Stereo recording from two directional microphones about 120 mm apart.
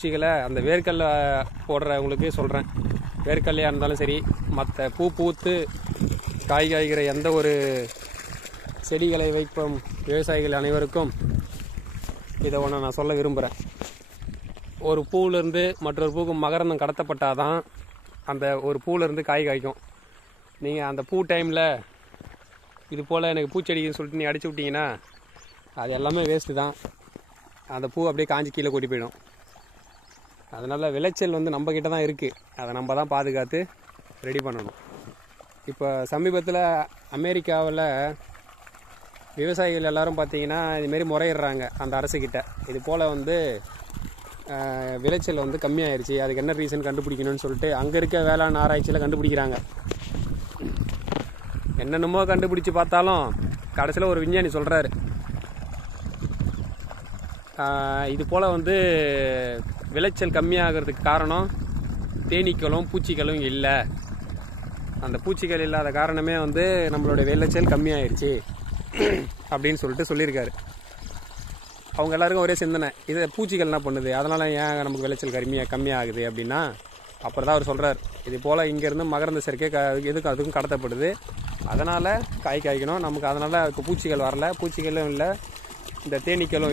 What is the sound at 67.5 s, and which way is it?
Speech, 15° right (ahead or behind).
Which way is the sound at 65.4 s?
20° right (ahead or behind).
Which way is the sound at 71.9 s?
25° right (ahead or behind).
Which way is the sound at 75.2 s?
25° right (ahead or behind).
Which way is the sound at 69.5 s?
20° right (ahead or behind).